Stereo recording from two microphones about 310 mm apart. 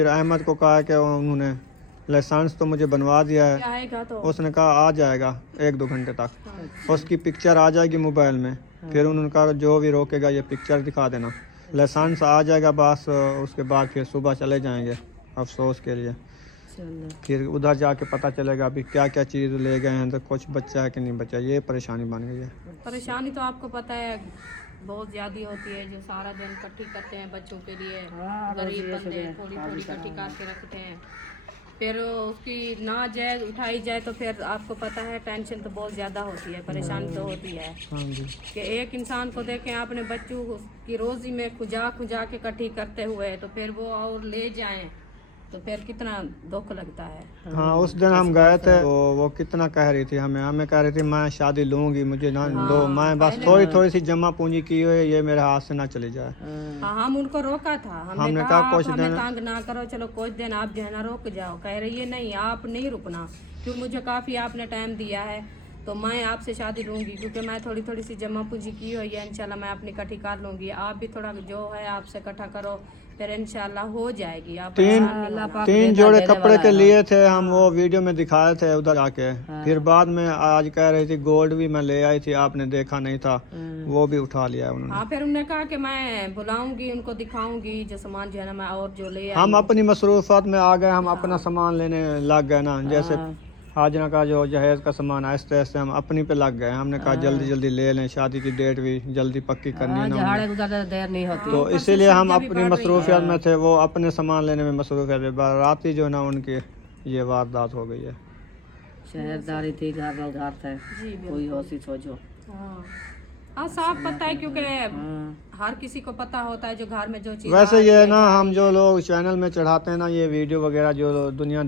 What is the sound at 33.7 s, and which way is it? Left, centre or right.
A woman's voice, centre.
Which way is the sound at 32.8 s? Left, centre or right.
Right.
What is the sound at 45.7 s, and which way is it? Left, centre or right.
A woman's voice, centre.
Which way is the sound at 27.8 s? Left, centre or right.
Right.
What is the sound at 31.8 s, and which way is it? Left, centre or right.
A woman's voice, centre.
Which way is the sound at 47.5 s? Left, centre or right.
Centre.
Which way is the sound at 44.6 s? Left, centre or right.
Right.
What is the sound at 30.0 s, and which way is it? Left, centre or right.
A woman's voice, centre.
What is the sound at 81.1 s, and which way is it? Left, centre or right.
Speech, centre.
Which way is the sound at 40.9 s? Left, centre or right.
Centre.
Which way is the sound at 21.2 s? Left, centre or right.
Centre.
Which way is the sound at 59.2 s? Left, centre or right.
Centre.